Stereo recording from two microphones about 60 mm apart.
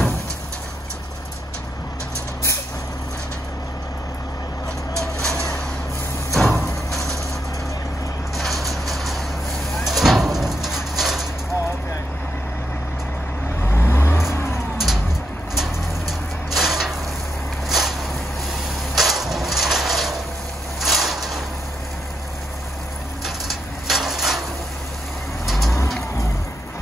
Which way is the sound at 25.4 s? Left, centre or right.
Centre.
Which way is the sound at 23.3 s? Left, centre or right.
Centre.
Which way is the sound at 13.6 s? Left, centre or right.
Left.